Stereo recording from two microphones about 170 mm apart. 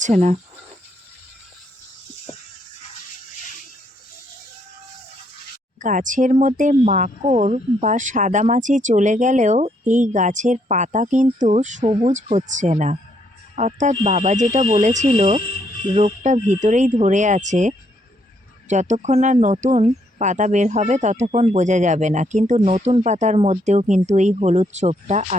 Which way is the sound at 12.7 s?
45° right (ahead or behind).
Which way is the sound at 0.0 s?
45° right (ahead or behind).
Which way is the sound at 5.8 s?
50° right (ahead or behind).